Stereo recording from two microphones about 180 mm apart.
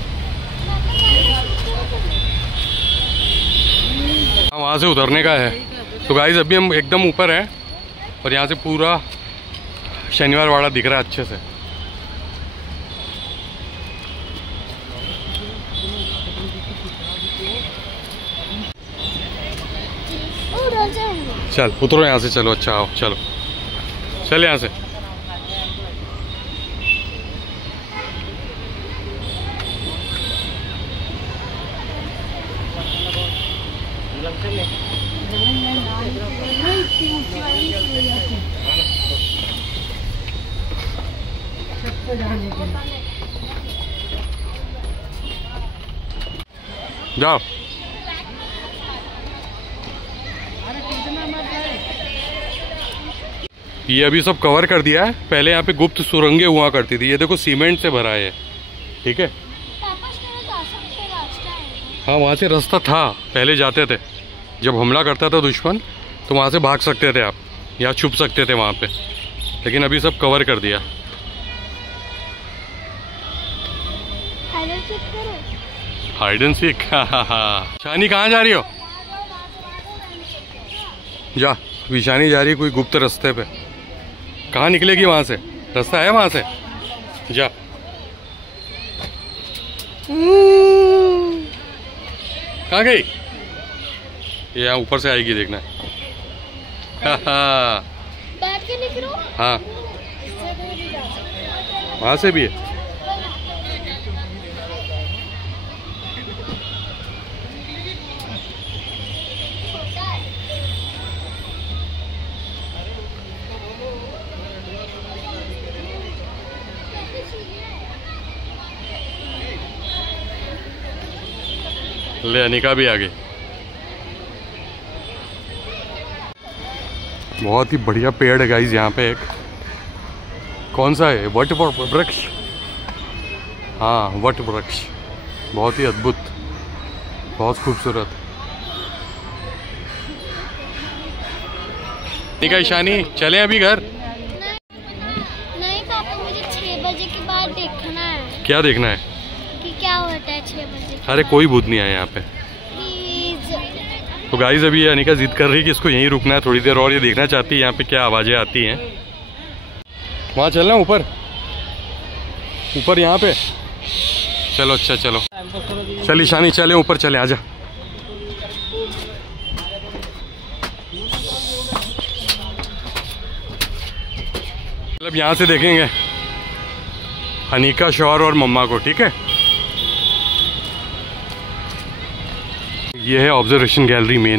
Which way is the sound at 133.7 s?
5° left (ahead or behind).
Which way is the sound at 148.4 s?
5° left (ahead or behind).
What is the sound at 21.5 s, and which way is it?
Basketball bounce, 5° left (ahead or behind).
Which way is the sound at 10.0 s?
10° left (ahead or behind).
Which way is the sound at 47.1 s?
20° left (ahead or behind).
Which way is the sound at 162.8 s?
15° right (ahead or behind).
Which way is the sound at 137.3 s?
5° left (ahead or behind).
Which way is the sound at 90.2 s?
5° left (ahead or behind).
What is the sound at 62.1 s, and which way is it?
Speech, 25° right (ahead or behind).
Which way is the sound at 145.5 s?
35° left (ahead or behind).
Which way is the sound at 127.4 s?
15° left (ahead or behind).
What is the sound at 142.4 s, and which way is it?
Speech, centre (ahead or behind).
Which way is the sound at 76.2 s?
5° left (ahead or behind).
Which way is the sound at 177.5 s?
10° left (ahead or behind).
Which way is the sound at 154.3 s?
5° left (ahead or behind).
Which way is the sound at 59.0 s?
20° left (ahead or behind).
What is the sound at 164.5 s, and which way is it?
Speech, 5° right (ahead or behind).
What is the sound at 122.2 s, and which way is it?
Speech, 5° right (ahead or behind).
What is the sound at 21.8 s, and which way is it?
Speech, 25° left (ahead or behind).